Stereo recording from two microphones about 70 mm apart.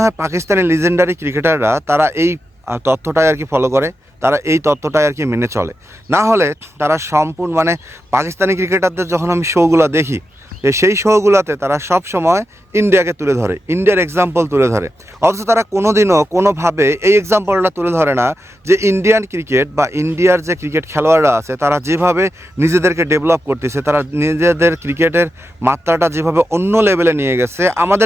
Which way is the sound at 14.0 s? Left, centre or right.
Right.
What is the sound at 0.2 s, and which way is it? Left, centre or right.
A man's voice, right.